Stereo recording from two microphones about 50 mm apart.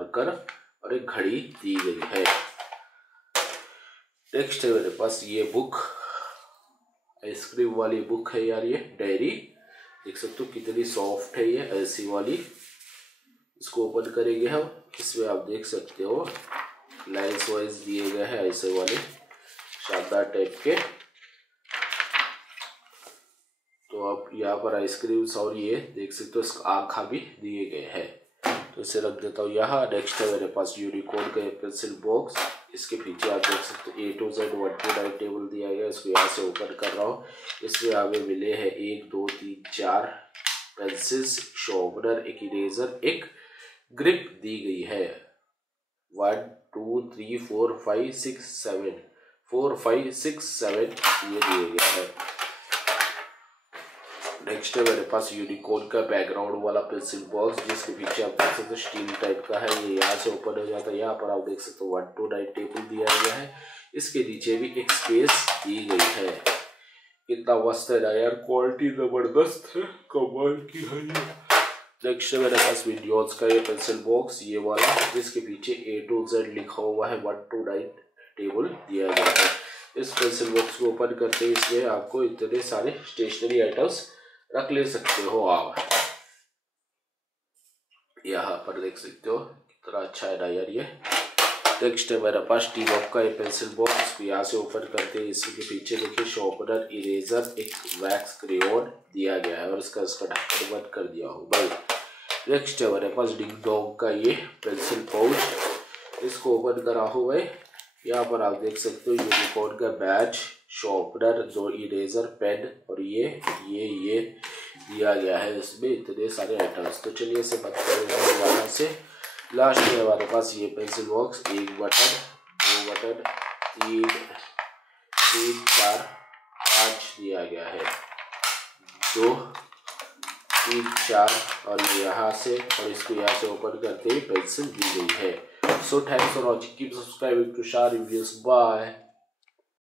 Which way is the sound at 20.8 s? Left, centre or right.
Centre.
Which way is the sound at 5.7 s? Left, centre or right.
Right.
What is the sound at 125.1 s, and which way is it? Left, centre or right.
Cap gun, centre.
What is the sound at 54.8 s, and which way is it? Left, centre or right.
Speech, centre.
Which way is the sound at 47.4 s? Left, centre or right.
Centre.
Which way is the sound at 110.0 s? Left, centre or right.
Right.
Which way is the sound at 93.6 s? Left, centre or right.
Centre.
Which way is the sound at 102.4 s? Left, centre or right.
Right.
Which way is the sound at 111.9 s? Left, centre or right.
Right.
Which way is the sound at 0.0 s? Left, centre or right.
Centre.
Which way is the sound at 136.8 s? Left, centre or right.
Right.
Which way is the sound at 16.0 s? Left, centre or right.
Right.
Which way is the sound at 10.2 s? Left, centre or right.
Centre.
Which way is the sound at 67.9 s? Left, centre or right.
Centre.